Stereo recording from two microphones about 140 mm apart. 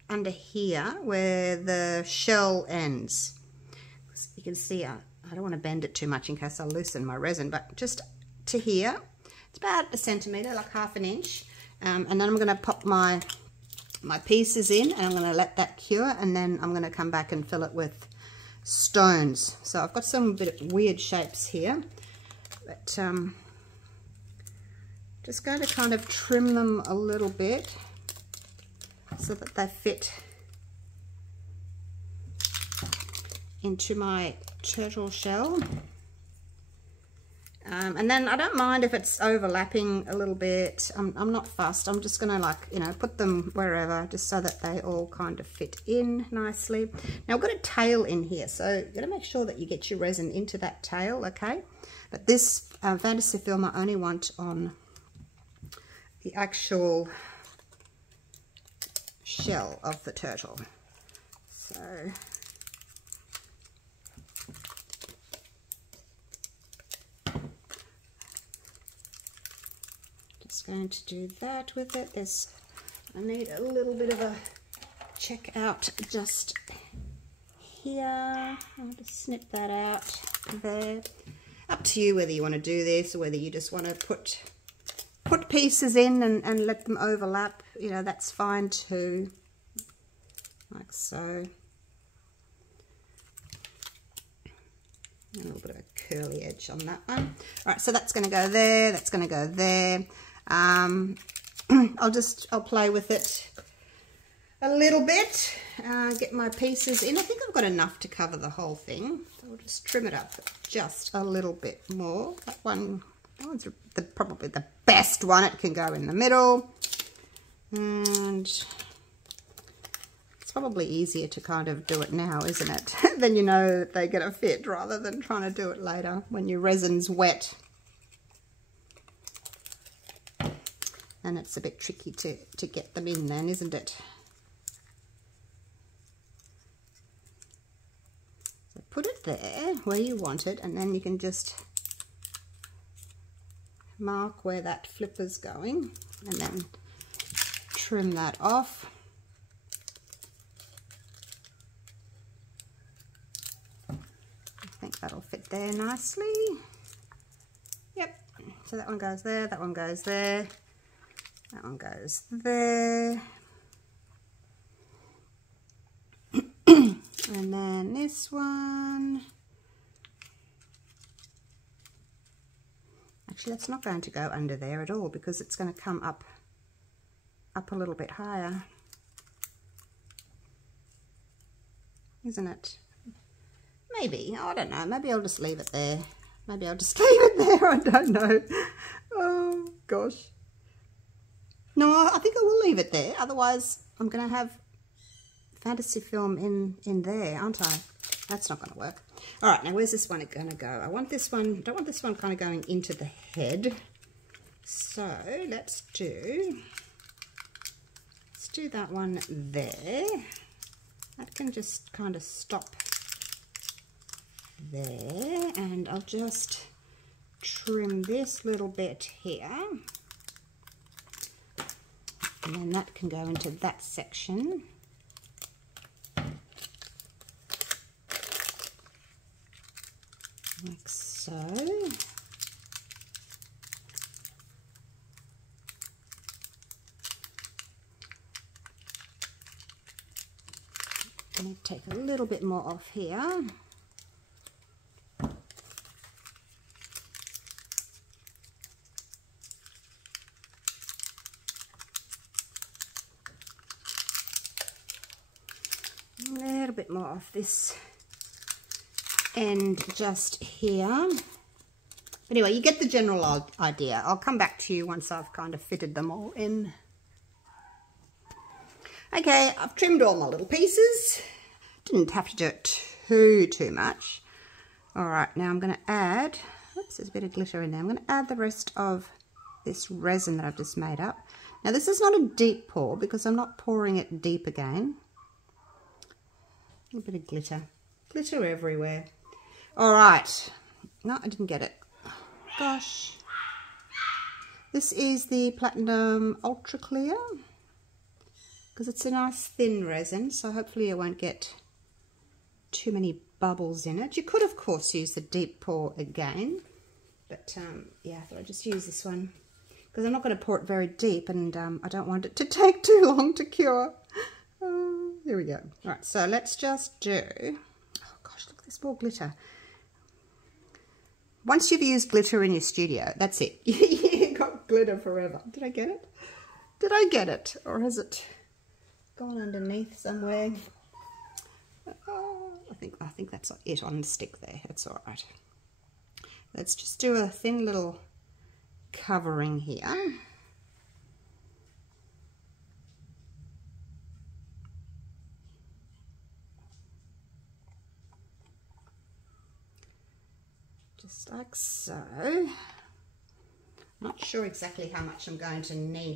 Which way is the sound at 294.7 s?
30° right (ahead or behind).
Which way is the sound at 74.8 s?
90° right.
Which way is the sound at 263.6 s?
35° right (ahead or behind).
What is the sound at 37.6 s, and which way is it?
Speech, 5° right (ahead or behind).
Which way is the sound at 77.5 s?
55° left (ahead or behind).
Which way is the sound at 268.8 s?
5° right (ahead or behind).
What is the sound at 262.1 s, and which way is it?
Speech, 50° right (ahead or behind).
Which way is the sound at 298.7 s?
35° right (ahead or behind).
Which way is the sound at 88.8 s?
35° left (ahead or behind).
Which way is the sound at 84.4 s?
45° right (ahead or behind).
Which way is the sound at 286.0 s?
30° right (ahead or behind).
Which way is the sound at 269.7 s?
65° right (ahead or behind).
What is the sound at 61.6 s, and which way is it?
Speech, 15° left (ahead or behind).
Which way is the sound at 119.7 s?
15° right (ahead or behind).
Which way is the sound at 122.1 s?
25° right (ahead or behind).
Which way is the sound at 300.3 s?
45° right (ahead or behind).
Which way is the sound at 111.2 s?
25° right (ahead or behind).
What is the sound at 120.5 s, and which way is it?
Speech, 30° right (ahead or behind).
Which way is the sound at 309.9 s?
60° right (ahead or behind).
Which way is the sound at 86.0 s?
10° left (ahead or behind).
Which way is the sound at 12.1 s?
30° right (ahead or behind).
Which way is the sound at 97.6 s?
40° right (ahead or behind).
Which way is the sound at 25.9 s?
30° right (ahead or behind).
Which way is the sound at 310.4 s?
35° right (ahead or behind).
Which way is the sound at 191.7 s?
50° right (ahead or behind).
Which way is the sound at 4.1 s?
10° left (ahead or behind).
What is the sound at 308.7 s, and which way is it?
A woman's voice, 75° right (ahead or behind).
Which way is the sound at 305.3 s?
25° right (ahead or behind).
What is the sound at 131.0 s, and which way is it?
Speech, 25° right (ahead or behind).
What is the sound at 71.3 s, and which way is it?
Speech, 50° left (ahead or behind).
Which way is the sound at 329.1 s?
65° left (ahead or behind).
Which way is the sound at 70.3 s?
45° left (ahead or behind).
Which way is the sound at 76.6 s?
40° left (ahead or behind).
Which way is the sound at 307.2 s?
90° right.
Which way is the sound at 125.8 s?
40° right (ahead or behind).